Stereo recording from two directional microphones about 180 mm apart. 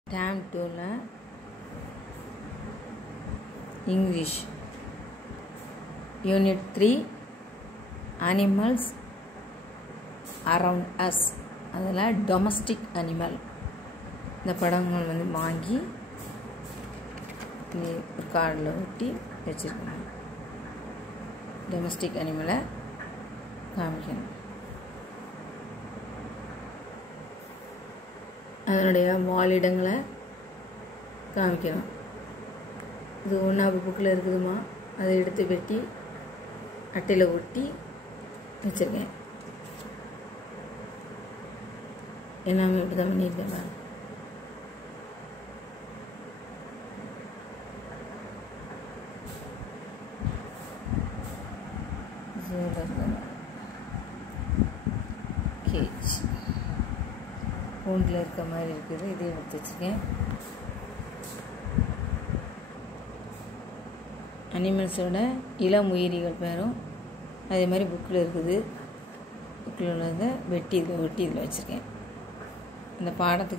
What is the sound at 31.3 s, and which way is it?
Speech, 40° left (ahead or behind).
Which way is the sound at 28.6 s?
45° left (ahead or behind).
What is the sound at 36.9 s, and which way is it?
Speech, 50° left (ahead or behind).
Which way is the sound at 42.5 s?
40° left (ahead or behind).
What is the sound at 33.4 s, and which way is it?
Speech, 45° left (ahead or behind).